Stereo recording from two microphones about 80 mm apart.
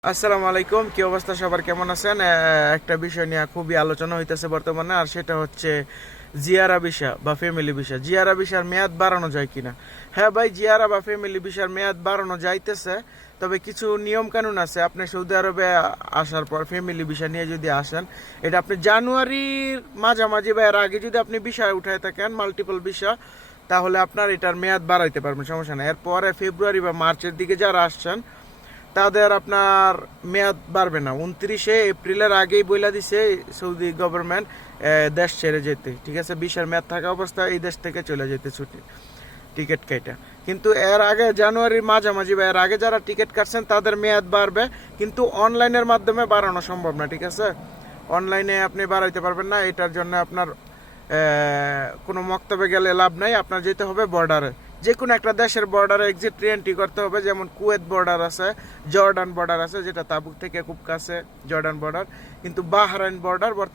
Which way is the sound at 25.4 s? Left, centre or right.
Left.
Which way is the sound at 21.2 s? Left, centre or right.
Left.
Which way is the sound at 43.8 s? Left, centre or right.
Left.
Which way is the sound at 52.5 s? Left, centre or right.
Left.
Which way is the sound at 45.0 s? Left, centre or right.
Left.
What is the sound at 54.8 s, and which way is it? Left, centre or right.
Speech, left.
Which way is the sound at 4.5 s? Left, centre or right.
Left.